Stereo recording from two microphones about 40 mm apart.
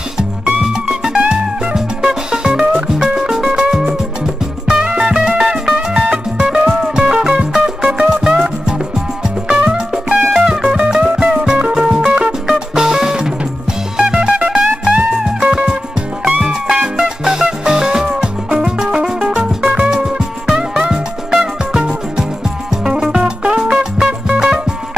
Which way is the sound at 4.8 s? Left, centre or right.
Centre.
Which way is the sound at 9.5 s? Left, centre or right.
Centre.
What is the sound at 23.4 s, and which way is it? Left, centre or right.
Music, right.